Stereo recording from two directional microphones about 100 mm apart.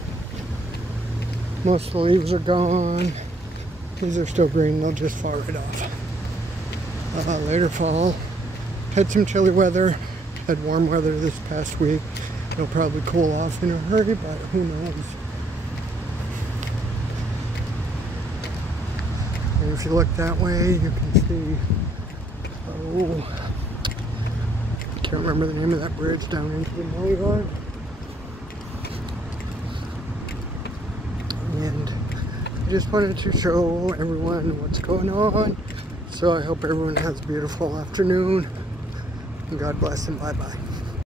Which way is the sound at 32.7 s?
45° right (ahead or behind).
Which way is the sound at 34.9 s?
75° right (ahead or behind).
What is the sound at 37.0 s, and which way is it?
Speech, 35° right (ahead or behind).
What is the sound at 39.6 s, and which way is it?
Speech, 35° right (ahead or behind).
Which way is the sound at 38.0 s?
65° right (ahead or behind).